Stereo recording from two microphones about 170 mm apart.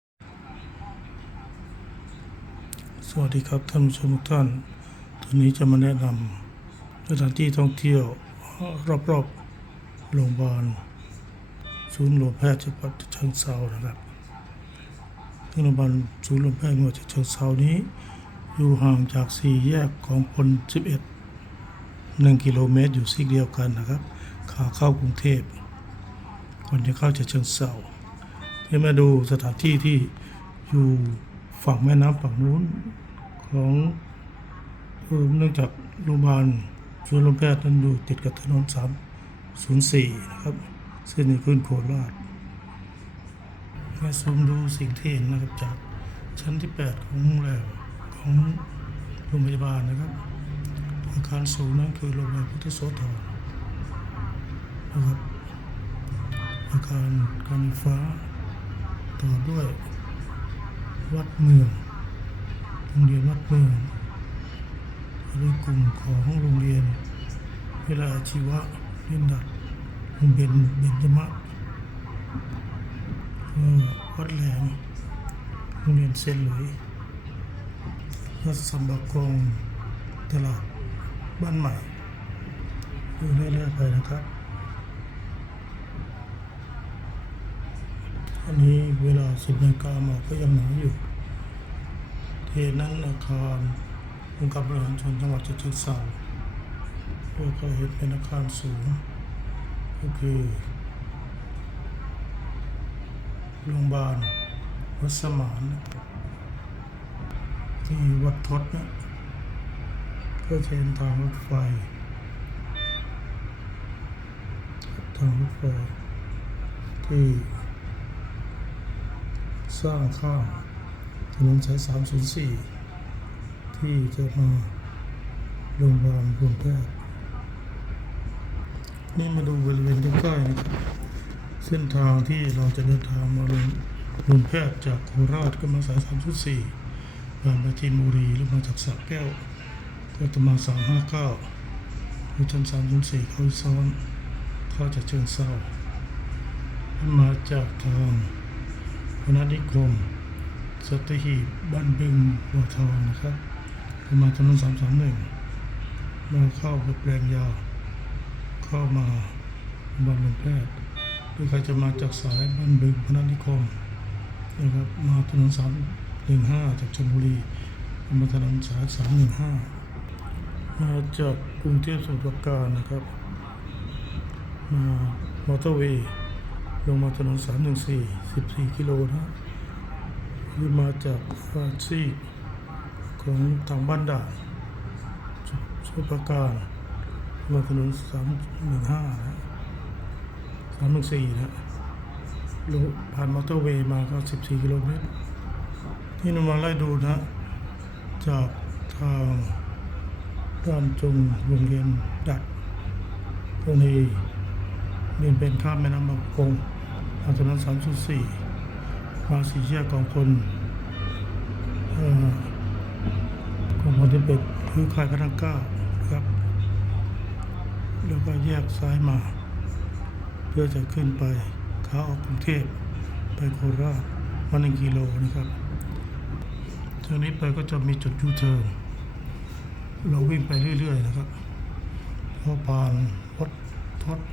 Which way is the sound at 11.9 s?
5° right (ahead or behind).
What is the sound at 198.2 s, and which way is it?
A man's voice, centre (ahead or behind).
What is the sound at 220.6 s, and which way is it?
Speech, centre (ahead or behind).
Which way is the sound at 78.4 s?
20° right (ahead or behind).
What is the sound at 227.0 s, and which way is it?
Speech, centre (ahead or behind).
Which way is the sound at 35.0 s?
10° right (ahead or behind).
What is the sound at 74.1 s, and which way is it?
Speech, 10° right (ahead or behind).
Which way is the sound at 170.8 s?
10° left (ahead or behind).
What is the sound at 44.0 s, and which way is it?
Speech, 10° right (ahead or behind).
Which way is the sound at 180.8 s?
15° left (ahead or behind).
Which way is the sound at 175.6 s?
10° left (ahead or behind).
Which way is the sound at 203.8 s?
Centre (ahead or behind).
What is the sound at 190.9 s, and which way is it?
A man's voice, 15° left (ahead or behind).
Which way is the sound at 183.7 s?
15° left (ahead or behind).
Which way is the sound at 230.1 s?
10° right (ahead or behind).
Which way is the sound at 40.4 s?
15° right (ahead or behind).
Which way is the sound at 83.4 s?
15° right (ahead or behind).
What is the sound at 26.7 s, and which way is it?
Speech, centre (ahead or behind).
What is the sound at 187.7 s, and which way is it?
A man's voice, 15° left (ahead or behind).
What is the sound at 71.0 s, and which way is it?
Speech, 10° right (ahead or behind).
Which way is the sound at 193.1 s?
10° left (ahead or behind).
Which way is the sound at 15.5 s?
Centre (ahead or behind).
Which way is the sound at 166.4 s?
10° right (ahead or behind).